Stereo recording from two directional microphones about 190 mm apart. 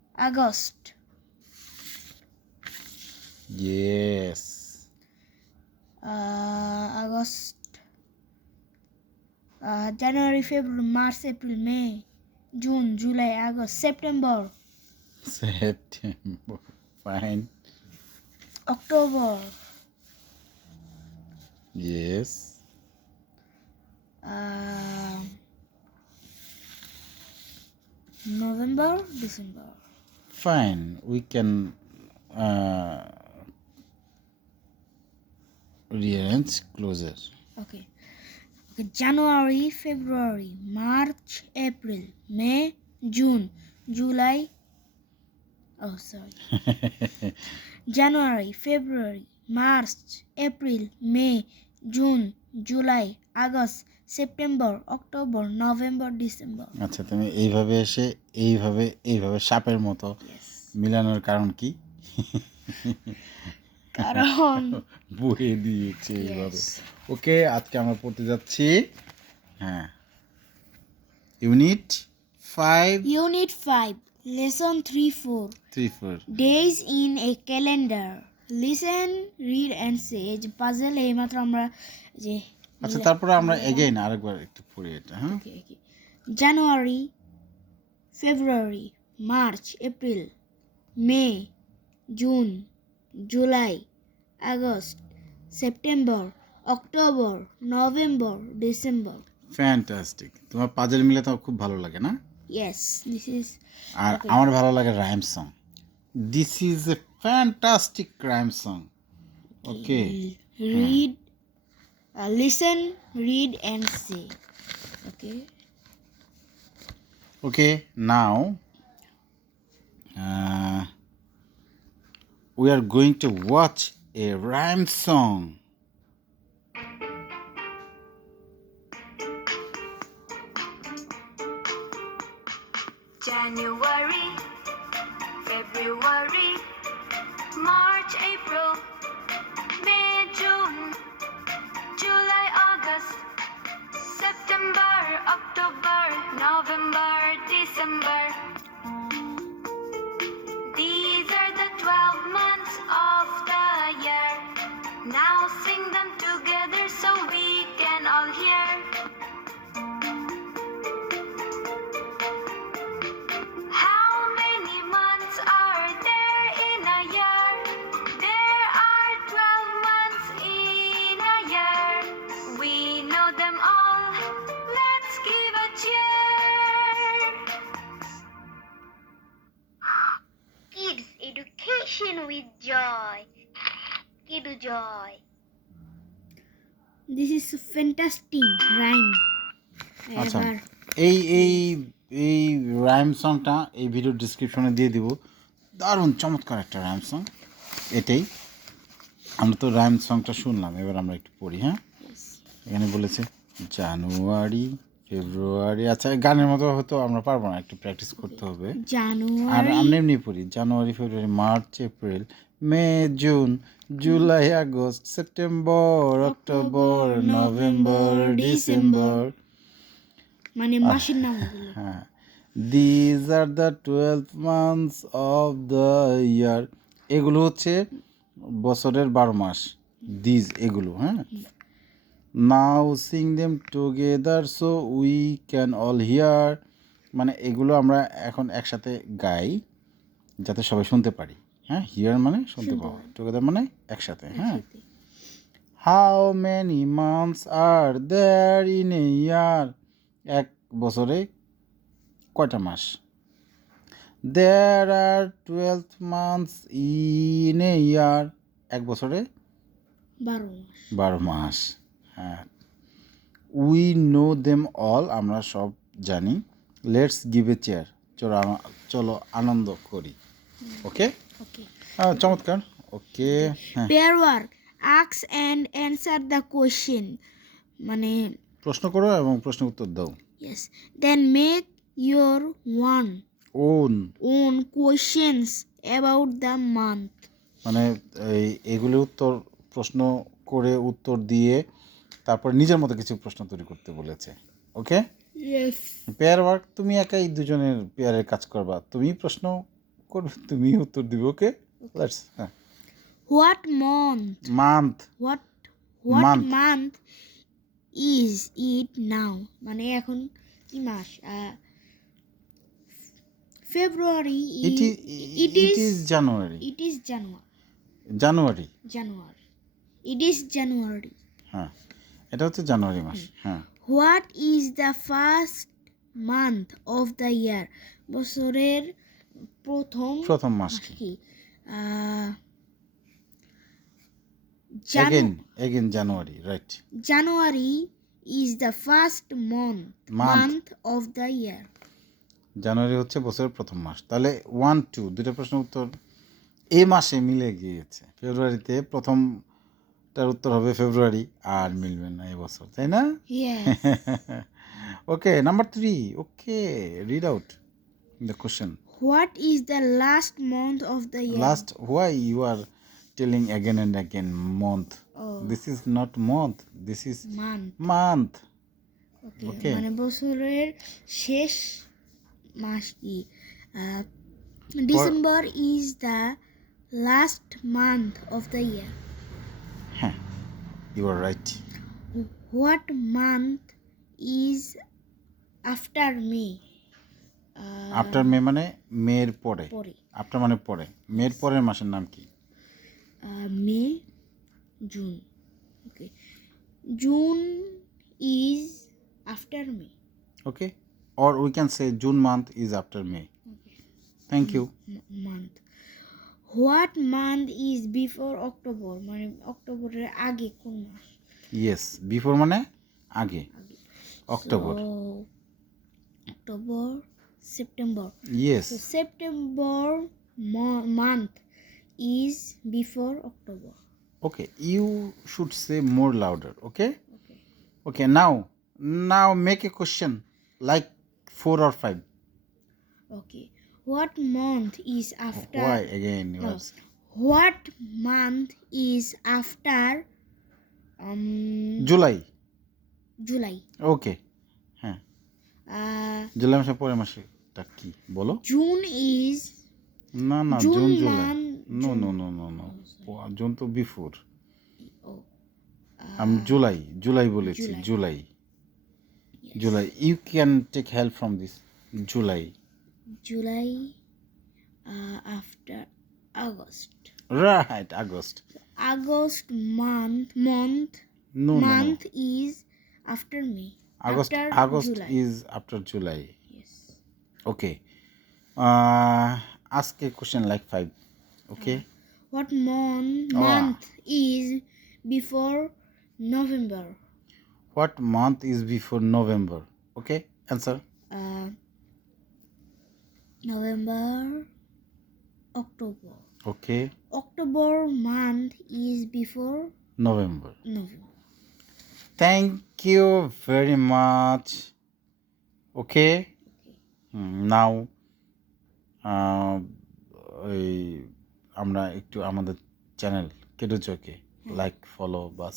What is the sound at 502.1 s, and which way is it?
Speech, 15° right (ahead or behind).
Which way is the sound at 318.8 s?
40° left (ahead or behind).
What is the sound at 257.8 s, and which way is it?
Speech, 10° right (ahead or behind).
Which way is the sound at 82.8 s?
20° right (ahead or behind).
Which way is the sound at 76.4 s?
40° left (ahead or behind).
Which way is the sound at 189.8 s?
15° right (ahead or behind).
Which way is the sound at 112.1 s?
35° left (ahead or behind).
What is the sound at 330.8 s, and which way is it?
Speech, 40° left (ahead or behind).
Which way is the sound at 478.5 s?
15° right (ahead or behind).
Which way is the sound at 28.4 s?
60° left (ahead or behind).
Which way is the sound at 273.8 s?
55° left (ahead or behind).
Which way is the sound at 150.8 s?
20° left (ahead or behind).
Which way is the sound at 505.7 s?
15° right (ahead or behind).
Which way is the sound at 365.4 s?
15° right (ahead or behind).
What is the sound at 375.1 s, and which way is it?
Speech, 50° left (ahead or behind).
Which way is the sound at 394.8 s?
40° left (ahead or behind).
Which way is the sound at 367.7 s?
15° right (ahead or behind).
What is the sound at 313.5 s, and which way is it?
A woman's voice, 45° left (ahead or behind).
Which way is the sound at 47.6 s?
60° left (ahead or behind).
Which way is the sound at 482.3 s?
40° left (ahead or behind).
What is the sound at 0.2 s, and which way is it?
A woman's voice, 65° left (ahead or behind).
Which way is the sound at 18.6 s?
70° left (ahead or behind).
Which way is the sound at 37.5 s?
55° left (ahead or behind).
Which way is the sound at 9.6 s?
75° left (ahead or behind).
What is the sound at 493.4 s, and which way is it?
Child singing, 45° left (ahead or behind).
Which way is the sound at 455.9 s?
45° left (ahead or behind).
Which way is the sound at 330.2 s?
15° right (ahead or behind).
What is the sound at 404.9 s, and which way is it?
Speech, 45° left (ahead or behind).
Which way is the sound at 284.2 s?
60° left (ahead or behind).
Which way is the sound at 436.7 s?
45° left (ahead or behind).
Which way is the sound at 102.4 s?
45° left (ahead or behind).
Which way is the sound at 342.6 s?
15° right (ahead or behind).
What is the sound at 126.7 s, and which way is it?
Music, 15° left (ahead or behind).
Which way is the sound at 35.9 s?
25° right (ahead or behind).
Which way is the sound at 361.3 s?
15° right (ahead or behind).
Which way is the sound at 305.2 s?
55° left (ahead or behind).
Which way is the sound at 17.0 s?
25° right (ahead or behind).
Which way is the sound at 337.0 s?
50° left (ahead or behind).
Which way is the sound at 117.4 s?
20° right (ahead or behind).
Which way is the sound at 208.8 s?
45° left (ahead or behind).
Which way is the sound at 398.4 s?
40° left (ahead or behind).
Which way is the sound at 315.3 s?
45° left (ahead or behind).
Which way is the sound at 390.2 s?
15° right (ahead or behind).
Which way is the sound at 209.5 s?
10° right (ahead or behind).